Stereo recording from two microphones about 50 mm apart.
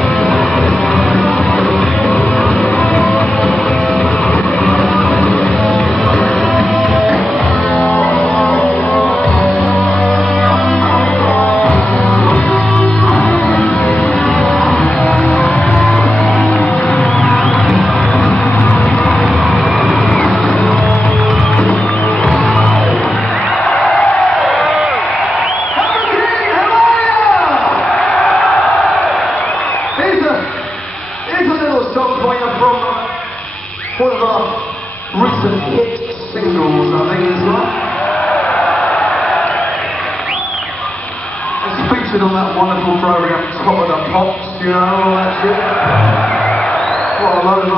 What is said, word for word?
One of our recent hit singles, I think it's like. It's featured on that wonderful program, Top of the Pops, you know, all that shit. What a load of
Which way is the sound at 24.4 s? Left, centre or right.
Centre.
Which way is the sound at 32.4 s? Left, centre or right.
Centre.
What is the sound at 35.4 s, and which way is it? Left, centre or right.
Music, left.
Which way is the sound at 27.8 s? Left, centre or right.
Centre.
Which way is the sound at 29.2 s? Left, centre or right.
Centre.